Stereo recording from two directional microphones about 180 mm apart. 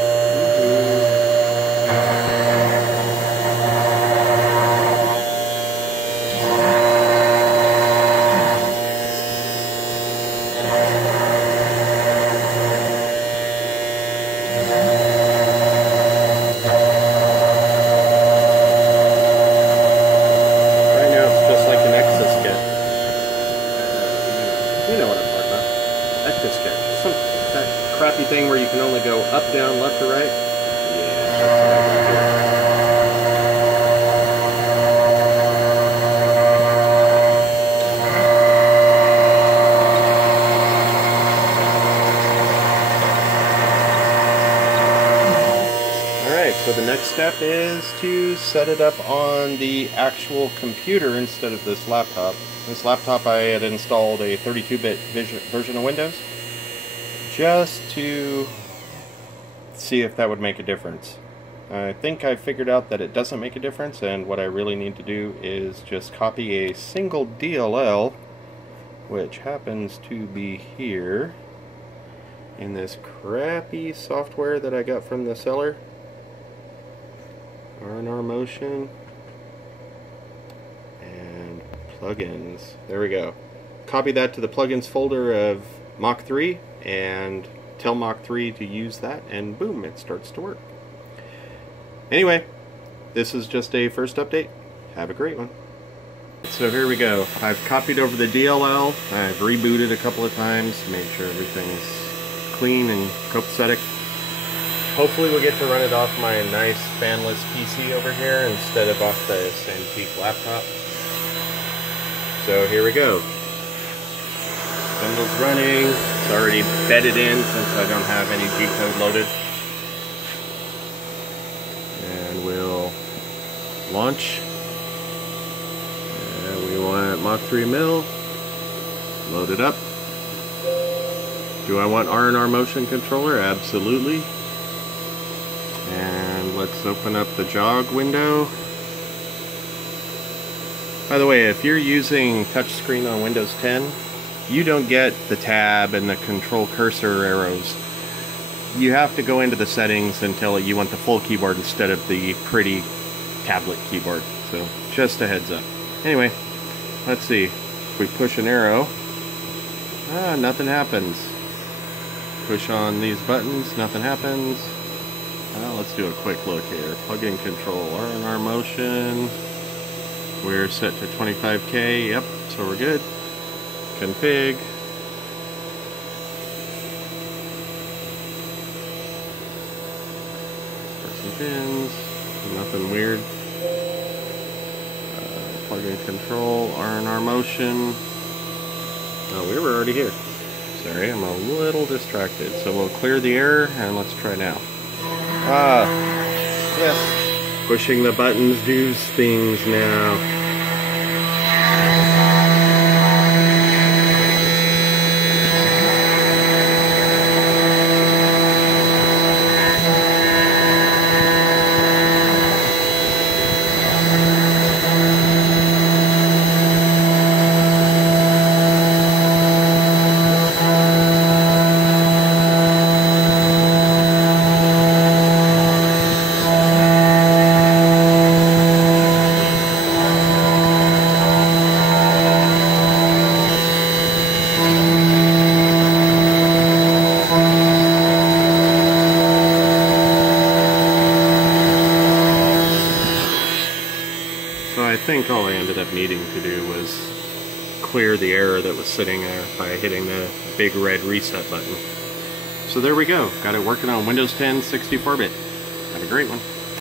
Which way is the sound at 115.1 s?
5° left (ahead or behind).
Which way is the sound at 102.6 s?
15° left (ahead or behind).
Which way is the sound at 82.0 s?
5° left (ahead or behind).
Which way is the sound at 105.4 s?
10° left (ahead or behind).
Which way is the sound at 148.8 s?
10° right (ahead or behind).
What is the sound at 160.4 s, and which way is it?
Speech, 10° right (ahead or behind).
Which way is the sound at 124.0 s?
5° right (ahead or behind).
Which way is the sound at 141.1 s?
Centre (ahead or behind).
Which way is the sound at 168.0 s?
Centre (ahead or behind).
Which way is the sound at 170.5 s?
5° left (ahead or behind).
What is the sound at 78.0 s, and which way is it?
Speech, centre (ahead or behind).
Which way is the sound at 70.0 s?
Centre (ahead or behind).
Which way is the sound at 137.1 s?
5° right (ahead or behind).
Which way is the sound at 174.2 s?
Centre (ahead or behind).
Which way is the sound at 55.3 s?
35° left (ahead or behind).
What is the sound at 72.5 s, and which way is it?
Speech, centre (ahead or behind).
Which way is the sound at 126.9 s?
5° left (ahead or behind).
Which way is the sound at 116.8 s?
5° left (ahead or behind).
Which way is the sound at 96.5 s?
5° left (ahead or behind).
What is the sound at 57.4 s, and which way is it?
Speech, 5° left (ahead or behind).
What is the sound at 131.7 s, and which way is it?
Speech, 5° left (ahead or behind).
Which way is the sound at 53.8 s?
5° right (ahead or behind).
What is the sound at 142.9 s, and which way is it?
Hum, 10° left (ahead or behind).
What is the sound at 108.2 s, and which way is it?
Speech, 5° left (ahead or behind).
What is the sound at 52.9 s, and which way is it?
Speech, 10° left (ahead or behind).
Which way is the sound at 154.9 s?
5° right (ahead or behind).